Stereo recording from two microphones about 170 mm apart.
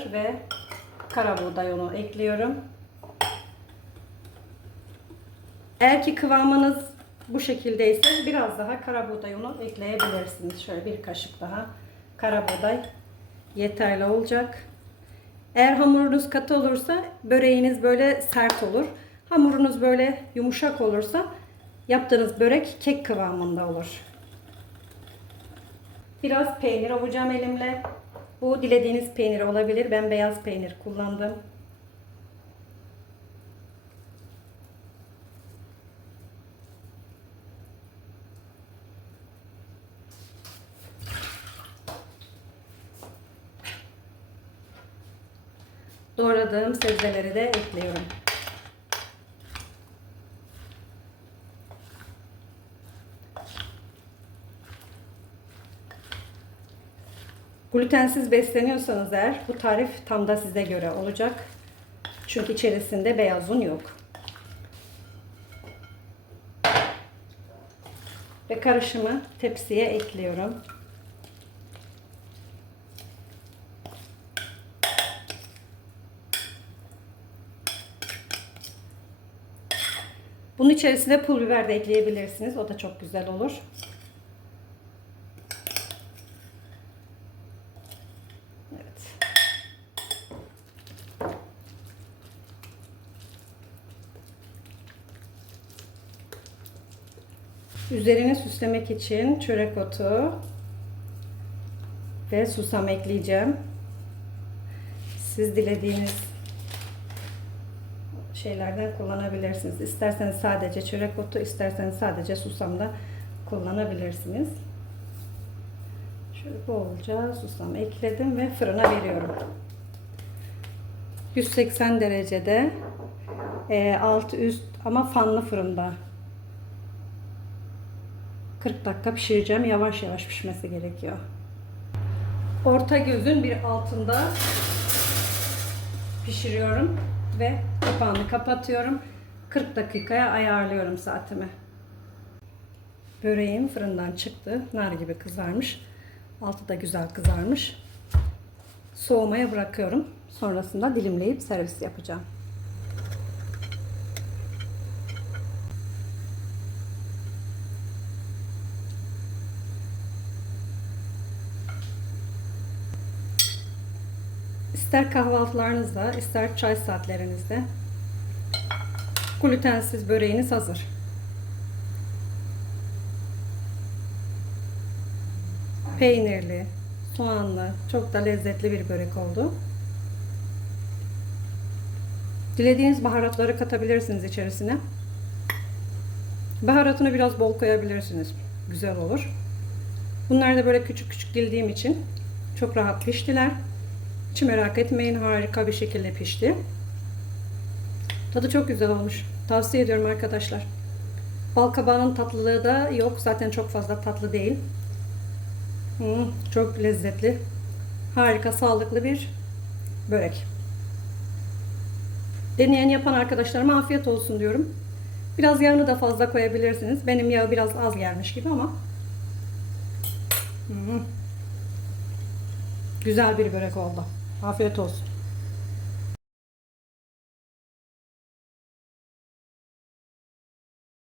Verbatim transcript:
ve karabuğday unu ekliyorum. Eğer ki kıvamınız bu şekildeyse biraz daha karabuğday unu ekleyebilirsiniz. Şöyle bir kaşık daha karabuğday yeterli olacak. Eğer hamurunuz katı olursa böreğiniz böyle sert olur. Hamurunuz böyle yumuşak olursa yaptığınız börek kek kıvamında olur. Biraz peynir ovacağım elimle. Bu dilediğiniz peynir olabilir. Ben beyaz peynir kullandım. Doğradığım sebzeleri de ekliyorum. Glutensiz besleniyorsanız eğer bu tarif tam da size göre olacak. Çünkü içerisinde beyaz un yok. Ve karışımı tepsiye ekliyorum. Bunun içerisine pul biber de ekleyebilirsiniz. O da çok güzel olur. Evet. Üzerini süslemek için çörek otu ve susam ekleyeceğim. Siz dilediğiniz şeylerden kullanabilirsiniz. İsterseniz sadece çörek otu, isterseniz sadece susam da kullanabilirsiniz. Şöyle bolca susam ekledim ve fırına veriyorum. yüz seksen derecede e, altı üst ama fanlı fırında kırk dakika pişireceğim. Yavaş yavaş pişmesi gerekiyor. Orta gözün bir altında pişiriyorum ve kapağını kapatıyorum. kırk dakikaya ayarlıyorum saatimi. Böreğim fırından çıktı. Nar gibi kızarmış. Altı da güzel kızarmış. Soğumaya bırakıyorum. Sonrasında dilimleyip servis yapacağım. İster kahvaltılarınızda, ister çay saatlerinizde glutensiz böreğiniz hazır. Peynirli, soğanlı, çok da lezzetli bir börek oldu. Dilediğiniz baharatları katabilirsiniz içerisine. Baharatını biraz bol koyabilirsiniz. Güzel olur. Bunlar da böyle küçük küçük dildiğim için çok rahat piştiler. Hiç merak etmeyin, harika bir şekilde pişti. Tadı çok güzel olmuş. Tavsiye ediyorum arkadaşlar. Balkabağının tatlılığı da yok. Zaten çok fazla tatlı değil. Hmm, çok lezzetli. Harika, sağlıklı bir börek. Deneyen yapan arkadaşlarıma afiyet olsun diyorum. Biraz yağını da fazla koyabilirsiniz. Benim yağı biraz az gelmiş gibi ama. Hmm. Güzel bir börek oldu. Afiyet olsun.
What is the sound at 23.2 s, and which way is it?
A woman's voice, 50° left (ahead or behind).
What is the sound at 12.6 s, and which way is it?
Speech, 50° left (ahead or behind).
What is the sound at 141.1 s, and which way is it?
Speech, 75° left (ahead or behind).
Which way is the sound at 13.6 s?
65° left (ahead or behind).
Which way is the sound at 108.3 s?
55° left (ahead or behind).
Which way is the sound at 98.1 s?
55° left (ahead or behind).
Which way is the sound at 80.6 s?
55° left (ahead or behind).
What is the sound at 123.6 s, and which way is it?
Speech, 45° left (ahead or behind).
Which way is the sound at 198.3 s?
60° left (ahead or behind).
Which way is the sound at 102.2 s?
55° left (ahead or behind).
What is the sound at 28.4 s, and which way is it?
A woman's voice, 45° left (ahead or behind).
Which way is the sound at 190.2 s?
60° left (ahead or behind).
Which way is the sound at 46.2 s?
70° left (ahead or behind).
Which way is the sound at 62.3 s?
50° left (ahead or behind).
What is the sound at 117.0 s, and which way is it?
Speech, 45° left (ahead or behind).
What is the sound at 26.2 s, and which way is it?
A woman's voice, 40° left (ahead or behind).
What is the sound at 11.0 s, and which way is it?
Speech, 30° left (ahead or behind).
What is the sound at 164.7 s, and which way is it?
A woman's voice, 60° left (ahead or behind).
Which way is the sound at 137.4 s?
75° left (ahead or behind).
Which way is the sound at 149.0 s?
65° left (ahead or behind).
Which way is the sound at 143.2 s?
60° left (ahead or behind).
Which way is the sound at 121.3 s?
55° left (ahead or behind).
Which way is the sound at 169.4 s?
65° left (ahead or behind).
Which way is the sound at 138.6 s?
70° left (ahead or behind).